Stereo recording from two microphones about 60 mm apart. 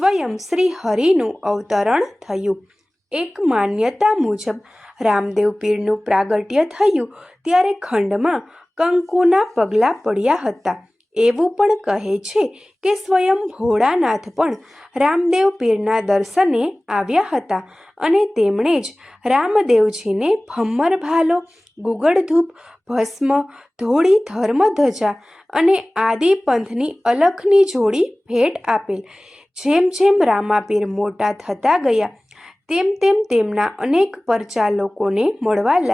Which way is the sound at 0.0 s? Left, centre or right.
Centre.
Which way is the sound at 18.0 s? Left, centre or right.
Centre.